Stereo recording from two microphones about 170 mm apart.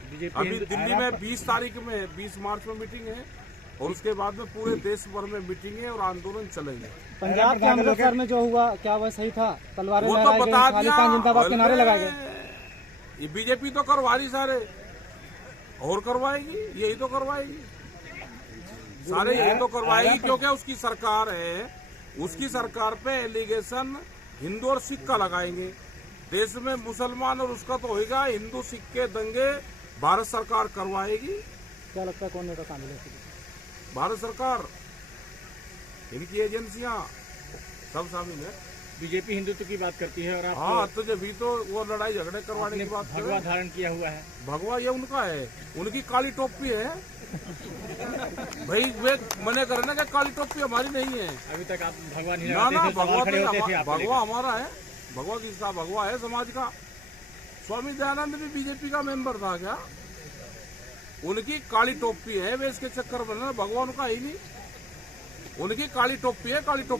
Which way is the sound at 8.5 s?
30° right (ahead or behind).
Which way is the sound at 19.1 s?
15° left (ahead or behind).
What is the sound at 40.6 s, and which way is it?
Speech, 15° left (ahead or behind).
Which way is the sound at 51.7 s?
75° right (ahead or behind).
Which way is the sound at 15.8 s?
15° left (ahead or behind).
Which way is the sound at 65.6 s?
15° left (ahead or behind).